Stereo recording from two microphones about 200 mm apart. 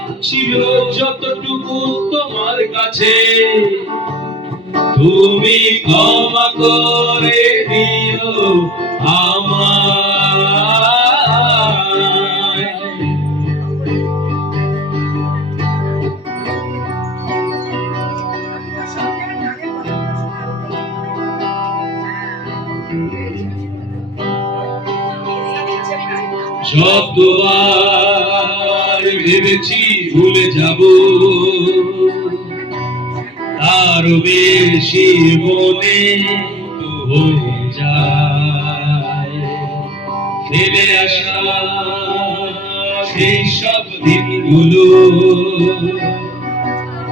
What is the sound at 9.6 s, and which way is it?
Music, 30° right (ahead or behind).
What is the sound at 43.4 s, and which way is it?
Music, 35° right (ahead or behind).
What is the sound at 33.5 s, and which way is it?
Music, 30° right (ahead or behind).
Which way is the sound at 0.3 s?
30° right (ahead or behind).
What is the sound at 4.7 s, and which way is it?
Music, 30° right (ahead or behind).